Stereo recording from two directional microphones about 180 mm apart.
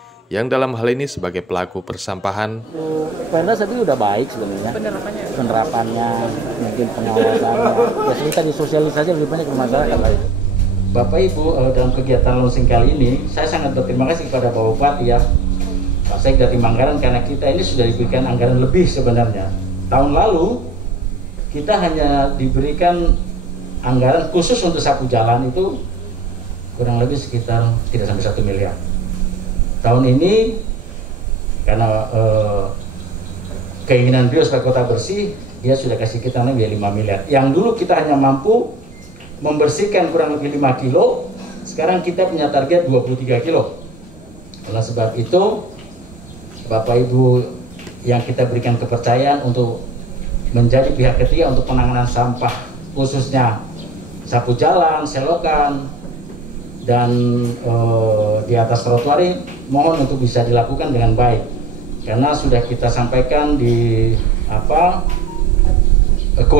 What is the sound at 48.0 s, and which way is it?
Speech, 50° right (ahead or behind).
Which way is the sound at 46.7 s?
50° right (ahead or behind).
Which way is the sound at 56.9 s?
50° right (ahead or behind).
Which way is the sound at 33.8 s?
50° right (ahead or behind).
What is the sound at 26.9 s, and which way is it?
A man's voice, 50° right (ahead or behind).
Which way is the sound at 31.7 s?
50° right (ahead or behind).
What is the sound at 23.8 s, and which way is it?
A man's voice, 50° right (ahead or behind).